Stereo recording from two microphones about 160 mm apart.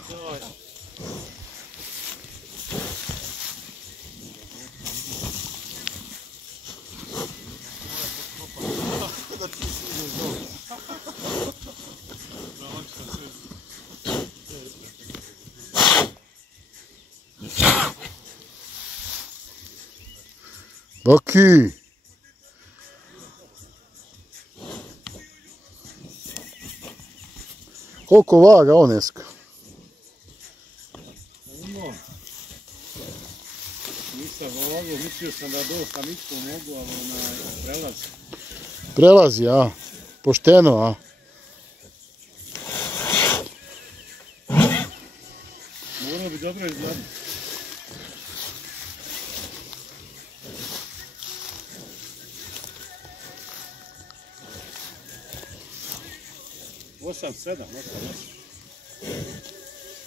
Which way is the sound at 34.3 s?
75° right (ahead or behind).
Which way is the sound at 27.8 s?
15° right (ahead or behind).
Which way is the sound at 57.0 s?
75° right (ahead or behind).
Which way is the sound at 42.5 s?
15° left (ahead or behind).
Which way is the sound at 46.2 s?
65° right (ahead or behind).